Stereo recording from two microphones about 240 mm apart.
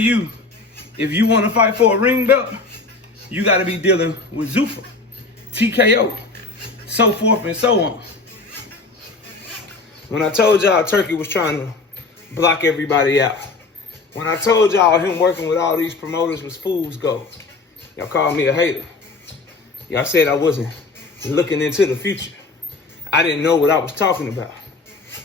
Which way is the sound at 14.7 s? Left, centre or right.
Centre.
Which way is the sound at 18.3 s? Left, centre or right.
Centre.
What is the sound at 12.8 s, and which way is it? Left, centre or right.
Speech, left.